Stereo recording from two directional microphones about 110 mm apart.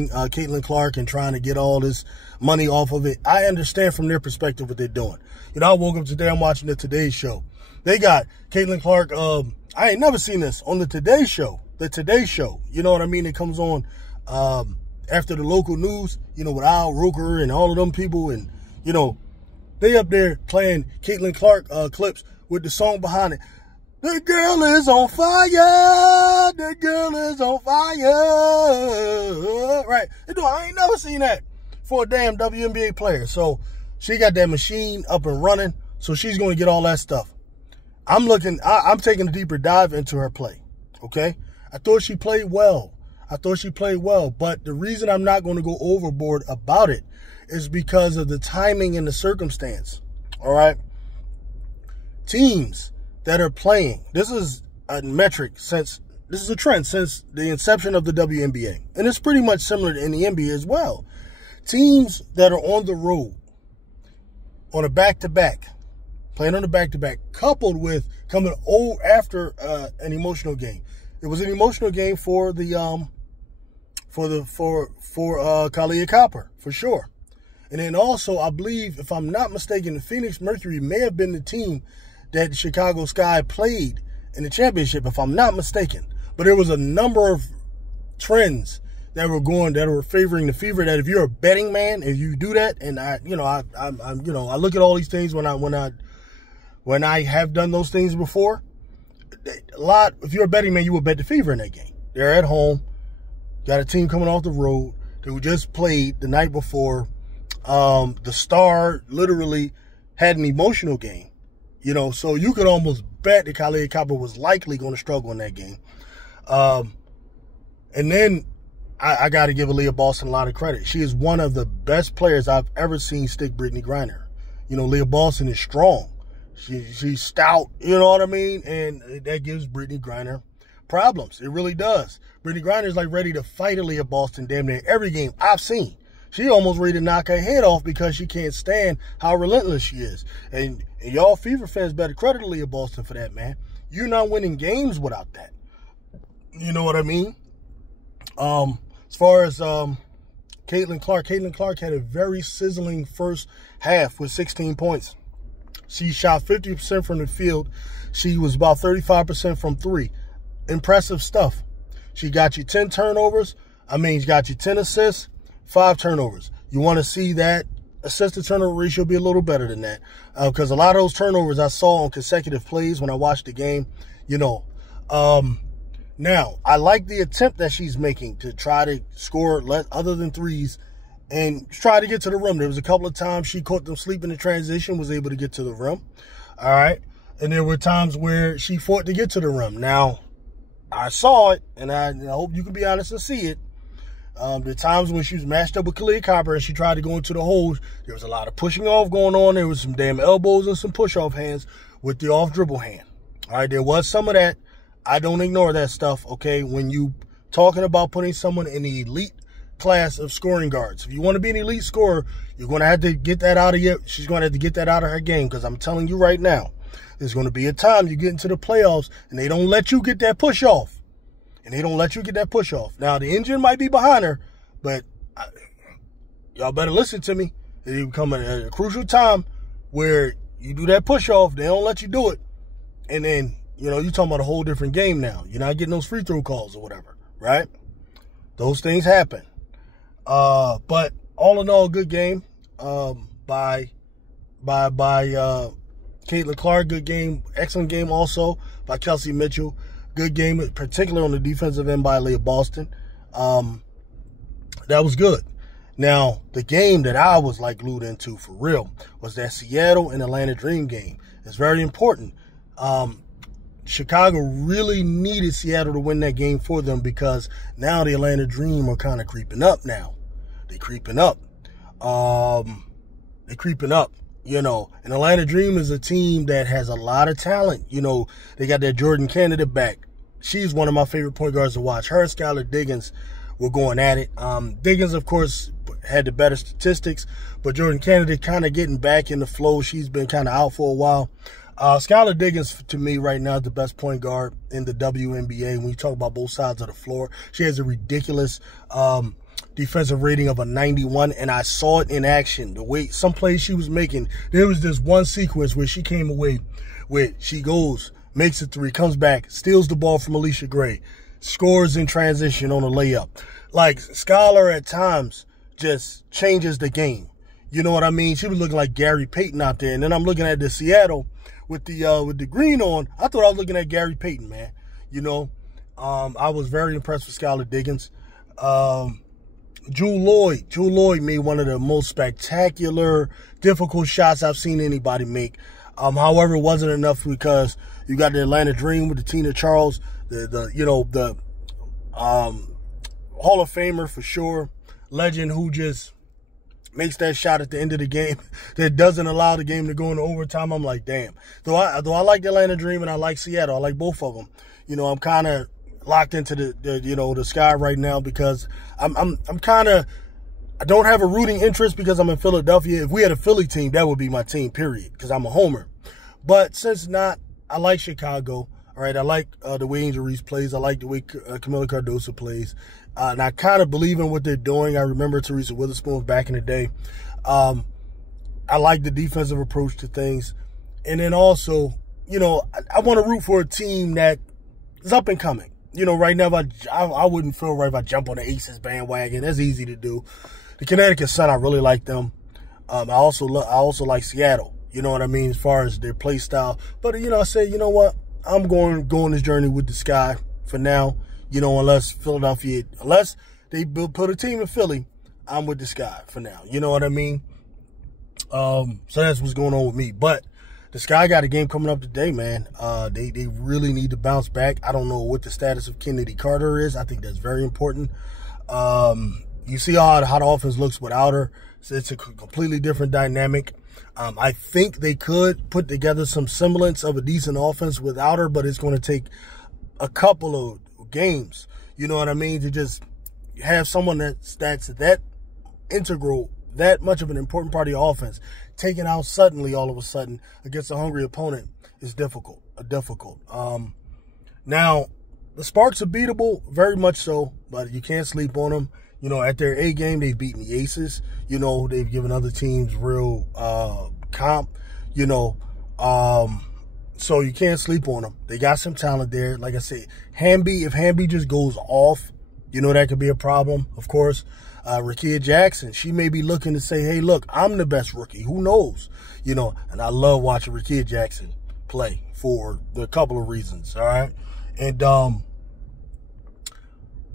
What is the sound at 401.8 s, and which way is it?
Speech, 25° right (ahead or behind).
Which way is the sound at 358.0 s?
35° right (ahead or behind).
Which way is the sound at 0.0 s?
30° right (ahead or behind).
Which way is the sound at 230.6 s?
25° right (ahead or behind).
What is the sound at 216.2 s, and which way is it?
Speech, 20° right (ahead or behind).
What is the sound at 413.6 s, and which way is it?
Speech, 30° right (ahead or behind).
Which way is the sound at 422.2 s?
30° right (ahead or behind).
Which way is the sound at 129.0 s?
20° right (ahead or behind).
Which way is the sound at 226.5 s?
25° right (ahead or behind).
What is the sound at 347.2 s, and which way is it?
A man's voice, 25° right (ahead or behind).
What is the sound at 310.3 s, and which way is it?
Speech, 30° right (ahead or behind).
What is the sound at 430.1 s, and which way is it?
Speech, 25° right (ahead or behind).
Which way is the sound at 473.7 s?
25° right (ahead or behind).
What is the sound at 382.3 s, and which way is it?
Speech, 35° right (ahead or behind).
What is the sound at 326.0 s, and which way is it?
Speech, 20° right (ahead or behind).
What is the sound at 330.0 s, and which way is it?
Speech, 25° right (ahead or behind).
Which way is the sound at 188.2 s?
30° right (ahead or behind).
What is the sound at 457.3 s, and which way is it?
Speech, 25° right (ahead or behind).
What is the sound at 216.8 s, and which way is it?
A man's voice, 35° right (ahead or behind).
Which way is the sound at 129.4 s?
35° right (ahead or behind).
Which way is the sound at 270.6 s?
30° right (ahead or behind).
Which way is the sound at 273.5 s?
30° right (ahead or behind).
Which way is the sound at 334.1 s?
30° right (ahead or behind).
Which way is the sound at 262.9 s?
35° right (ahead or behind).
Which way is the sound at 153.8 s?
25° right (ahead or behind).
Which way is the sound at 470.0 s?
20° right (ahead or behind).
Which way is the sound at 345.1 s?
25° right (ahead or behind).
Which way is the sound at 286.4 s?
30° right (ahead or behind).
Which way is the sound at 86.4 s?
40° right (ahead or behind).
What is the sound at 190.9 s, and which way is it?
Speech, 25° right (ahead or behind).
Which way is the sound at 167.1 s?
30° right (ahead or behind).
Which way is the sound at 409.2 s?
35° right (ahead or behind).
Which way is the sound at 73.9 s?
30° right (ahead or behind).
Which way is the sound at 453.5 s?
20° right (ahead or behind).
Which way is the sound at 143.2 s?
35° right (ahead or behind).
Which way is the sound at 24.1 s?
25° right (ahead or behind).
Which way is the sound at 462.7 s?
25° right (ahead or behind).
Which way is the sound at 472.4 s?
30° right (ahead or behind).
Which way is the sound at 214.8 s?
35° right (ahead or behind).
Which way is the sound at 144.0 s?
40° right (ahead or behind).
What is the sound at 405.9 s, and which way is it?
Speech, 20° right (ahead or behind).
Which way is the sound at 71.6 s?
25° right (ahead or behind).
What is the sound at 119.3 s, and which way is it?
Speech, 30° right (ahead or behind).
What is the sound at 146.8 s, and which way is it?
Speech, 25° right (ahead or behind).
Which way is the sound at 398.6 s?
30° right (ahead or behind).